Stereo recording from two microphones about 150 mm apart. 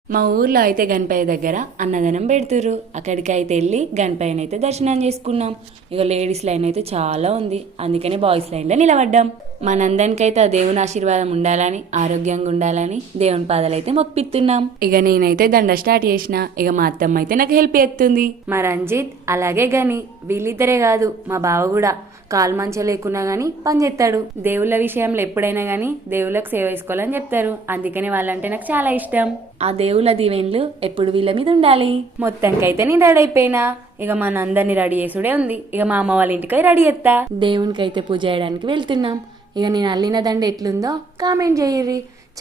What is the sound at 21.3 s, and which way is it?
A woman's voice, 20° right (ahead or behind).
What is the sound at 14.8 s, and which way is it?
A woman's voice, 80° right.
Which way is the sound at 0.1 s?
80° right.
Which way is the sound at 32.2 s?
15° right (ahead or behind).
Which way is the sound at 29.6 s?
45° right (ahead or behind).